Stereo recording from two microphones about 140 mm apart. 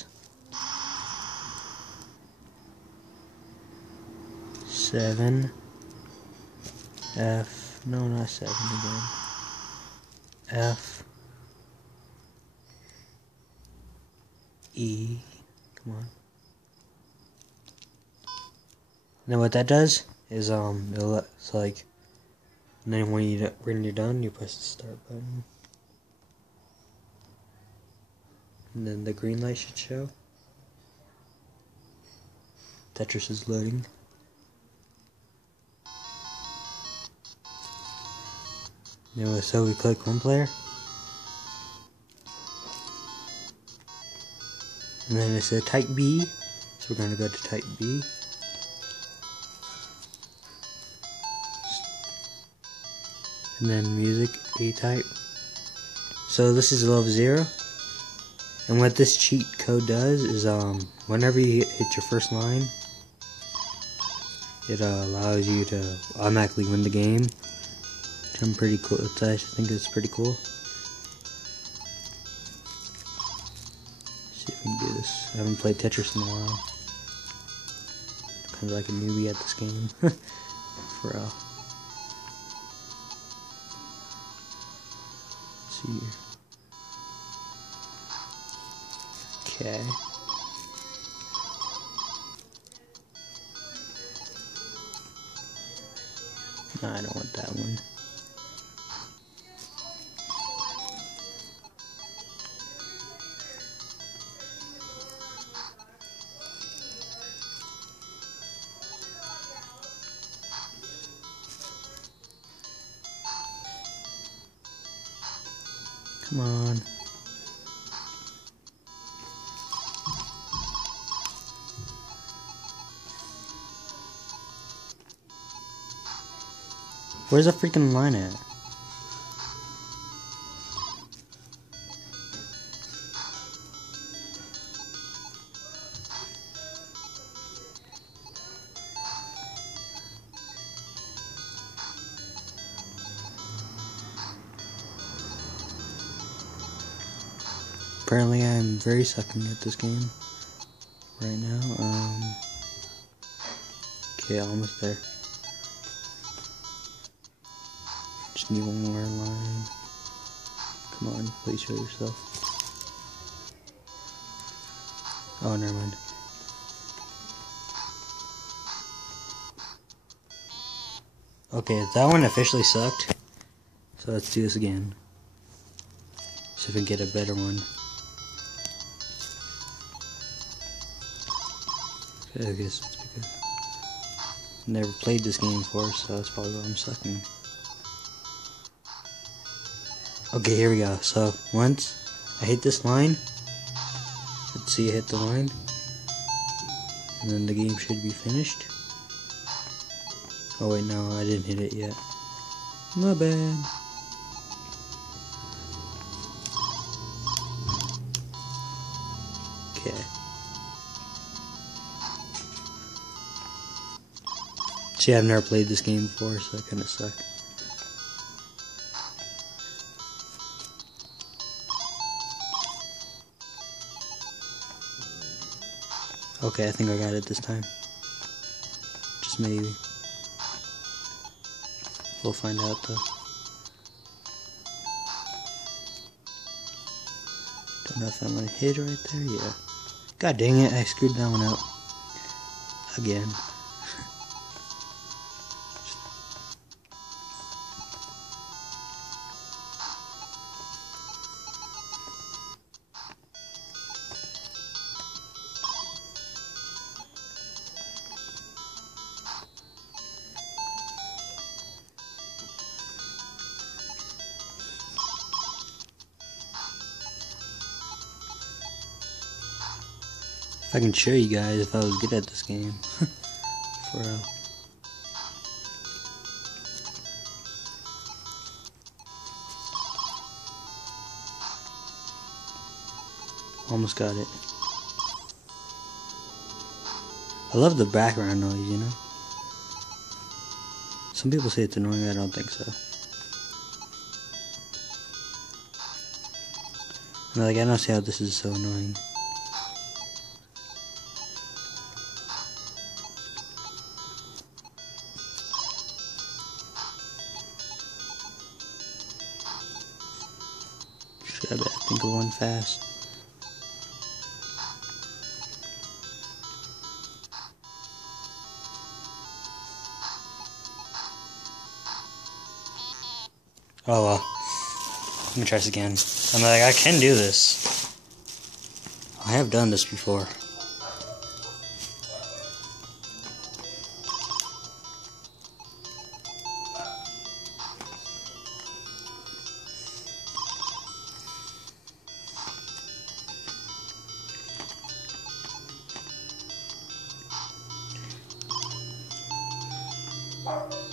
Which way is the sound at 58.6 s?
40° right (ahead or behind).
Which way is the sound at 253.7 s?
45° right (ahead or behind).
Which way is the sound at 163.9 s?
45° right (ahead or behind).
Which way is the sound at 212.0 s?
40° right (ahead or behind).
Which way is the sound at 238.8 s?
40° right (ahead or behind).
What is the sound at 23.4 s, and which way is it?
Speech, 10° right (ahead or behind).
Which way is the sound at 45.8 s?
35° right (ahead or behind).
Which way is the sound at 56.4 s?
10° right (ahead or behind).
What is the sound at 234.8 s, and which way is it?
Music, 40° right (ahead or behind).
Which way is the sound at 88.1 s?
40° right (ahead or behind).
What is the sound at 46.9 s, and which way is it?
Speech, 30° right (ahead or behind).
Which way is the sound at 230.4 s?
45° right (ahead or behind).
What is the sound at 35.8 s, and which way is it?
Music, 35° right (ahead or behind).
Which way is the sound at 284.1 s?
45° right (ahead or behind).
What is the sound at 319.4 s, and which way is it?
Music, 40° right (ahead or behind).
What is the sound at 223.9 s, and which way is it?
Music, 45° right (ahead or behind).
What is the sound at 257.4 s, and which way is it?
Music, 45° right (ahead or behind).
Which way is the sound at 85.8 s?
40° right (ahead or behind).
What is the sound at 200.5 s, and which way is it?
Speech, 45° right (ahead or behind).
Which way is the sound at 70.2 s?
45° right (ahead or behind).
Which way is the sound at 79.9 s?
40° right (ahead or behind).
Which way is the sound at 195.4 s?
50° right (ahead or behind).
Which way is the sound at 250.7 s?
40° right (ahead or behind).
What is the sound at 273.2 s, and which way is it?
Music, 45° right (ahead or behind).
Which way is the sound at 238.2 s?
40° right (ahead or behind).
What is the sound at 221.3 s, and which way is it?
Music, 40° right (ahead or behind).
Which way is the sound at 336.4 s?
55° right (ahead or behind).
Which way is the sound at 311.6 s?
40° right (ahead or behind).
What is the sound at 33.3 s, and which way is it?
Speech, 25° right (ahead or behind).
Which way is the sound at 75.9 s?
40° right (ahead or behind).